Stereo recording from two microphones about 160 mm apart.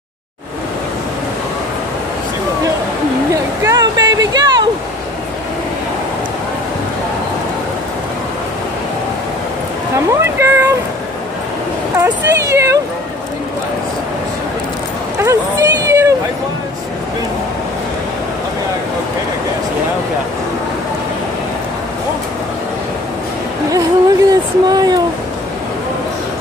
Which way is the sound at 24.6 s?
25° right (ahead or behind).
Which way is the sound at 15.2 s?
20° right (ahead or behind).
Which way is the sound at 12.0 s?
20° right (ahead or behind).